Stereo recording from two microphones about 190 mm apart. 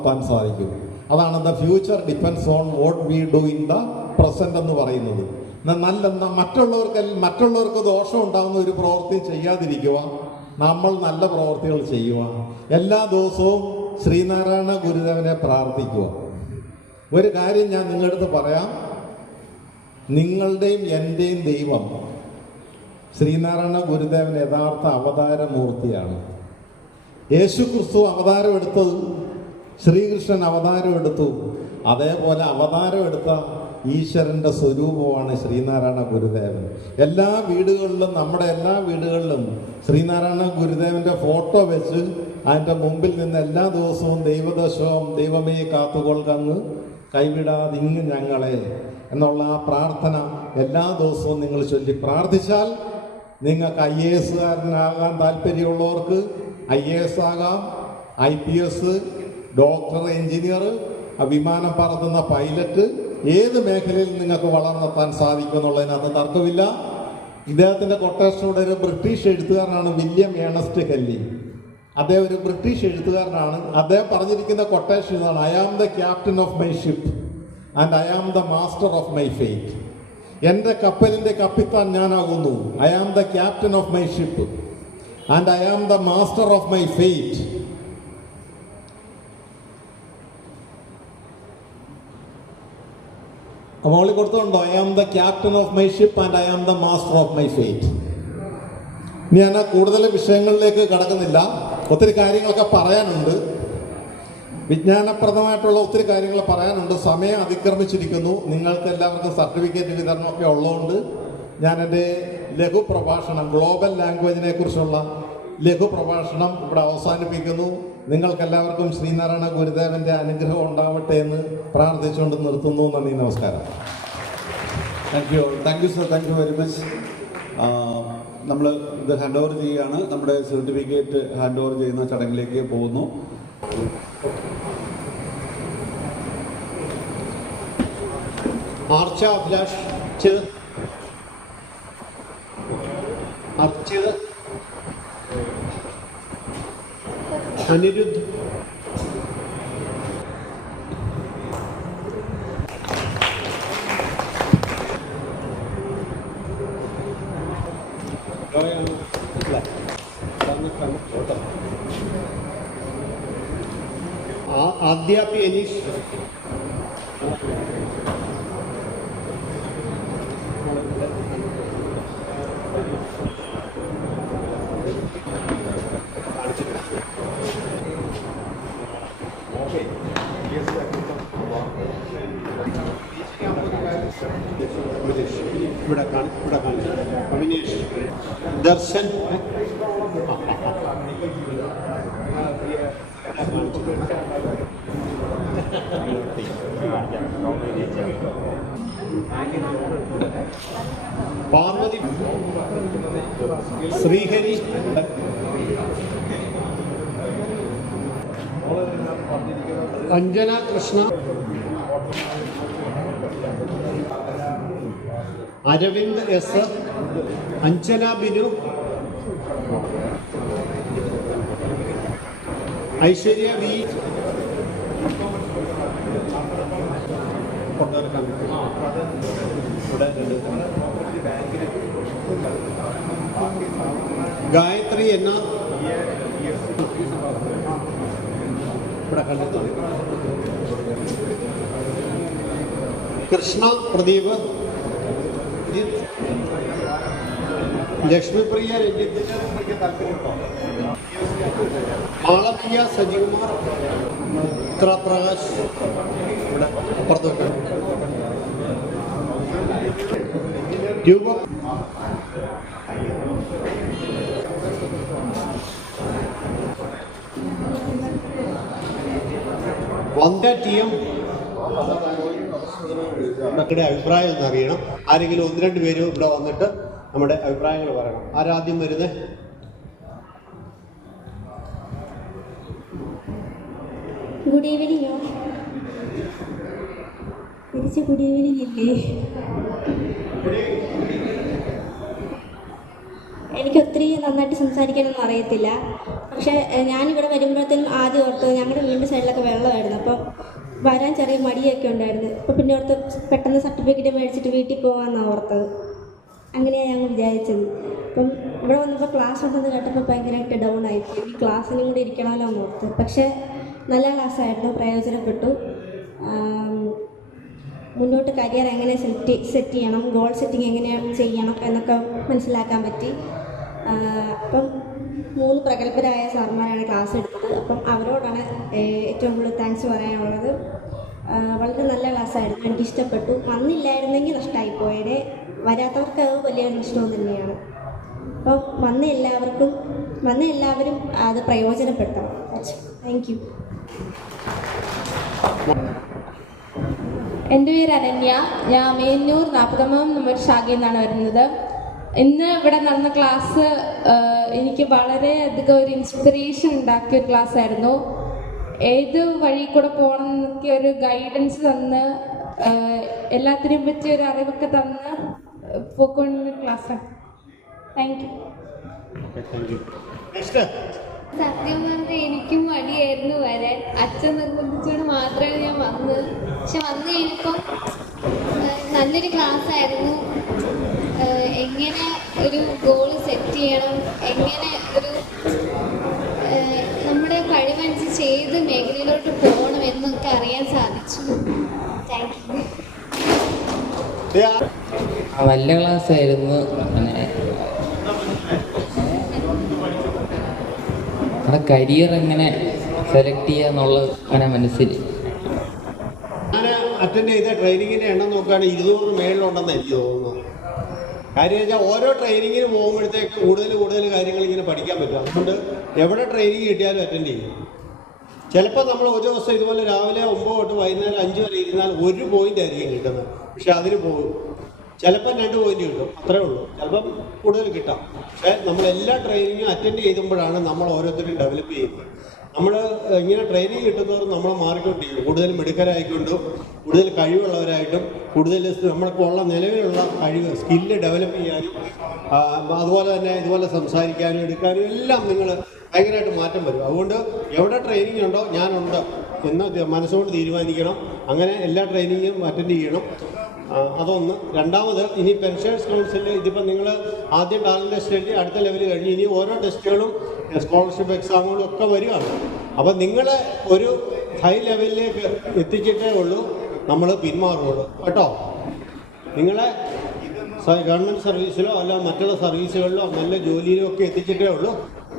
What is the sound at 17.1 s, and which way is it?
A man's voice, 60° left (ahead or behind).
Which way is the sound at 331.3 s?
55° left (ahead or behind).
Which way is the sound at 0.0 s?
60° left (ahead or behind).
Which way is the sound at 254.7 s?
60° left (ahead or behind).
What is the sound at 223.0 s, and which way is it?
A man's voice, 60° left (ahead or behind).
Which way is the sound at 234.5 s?
60° left (ahead or behind).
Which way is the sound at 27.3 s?
60° left (ahead or behind).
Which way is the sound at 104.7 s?
60° left (ahead or behind).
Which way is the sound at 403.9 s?
55° left (ahead or behind).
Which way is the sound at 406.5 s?
55° left (ahead or behind).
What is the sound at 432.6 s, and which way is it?
A man's voice, 55° left (ahead or behind).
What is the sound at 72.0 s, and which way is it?
A man's voice, 60° left (ahead or behind).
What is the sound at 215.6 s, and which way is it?
A man's voice, 60° left (ahead or behind).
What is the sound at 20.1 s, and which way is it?
A man's voice, 60° left (ahead or behind).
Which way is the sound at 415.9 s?
55° left (ahead or behind).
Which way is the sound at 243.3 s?
60° left (ahead or behind).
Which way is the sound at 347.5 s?
55° left (ahead or behind).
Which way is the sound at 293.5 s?
55° left (ahead or behind).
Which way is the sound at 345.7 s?
55° left (ahead or behind).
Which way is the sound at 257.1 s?
55° left (ahead or behind).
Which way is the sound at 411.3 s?
55° left (ahead or behind).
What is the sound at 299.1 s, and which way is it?
A woman's voice, 55° left (ahead or behind).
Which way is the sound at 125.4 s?
60° left (ahead or behind).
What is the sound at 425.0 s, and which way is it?
Speech, 55° left (ahead or behind).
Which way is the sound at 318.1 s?
55° left (ahead or behind).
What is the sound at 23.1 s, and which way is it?
A man's voice, 60° left (ahead or behind).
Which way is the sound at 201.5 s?
60° left (ahead or behind).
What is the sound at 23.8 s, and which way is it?
A man's voice, 60° left (ahead or behind).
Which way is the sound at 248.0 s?
60° left (ahead or behind).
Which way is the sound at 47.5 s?
60° left (ahead or behind).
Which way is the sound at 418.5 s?
55° left (ahead or behind).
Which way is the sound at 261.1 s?
60° left (ahead or behind).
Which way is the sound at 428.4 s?
55° left (ahead or behind).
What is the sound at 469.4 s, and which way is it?
A man's voice, 55° left (ahead or behind).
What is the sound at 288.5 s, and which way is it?
A woman's voice, 50° left (ahead or behind).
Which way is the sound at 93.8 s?
60° left (ahead or behind).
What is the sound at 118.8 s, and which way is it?
A man's voice, 60° left (ahead or behind).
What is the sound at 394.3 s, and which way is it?
A man's voice, 55° left (ahead or behind).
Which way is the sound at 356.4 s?
55° left (ahead or behind).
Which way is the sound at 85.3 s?
60° left (ahead or behind).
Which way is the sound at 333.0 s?
55° left (ahead or behind).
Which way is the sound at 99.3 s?
60° left (ahead or behind).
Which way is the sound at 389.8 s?
55° left (ahead or behind).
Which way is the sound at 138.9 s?
60° left (ahead or behind).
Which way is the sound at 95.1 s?
60° left (ahead or behind).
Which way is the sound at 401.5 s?
55° left (ahead or behind).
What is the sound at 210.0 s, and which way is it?
A man's voice, 60° left (ahead or behind).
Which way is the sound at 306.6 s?
55° left (ahead or behind).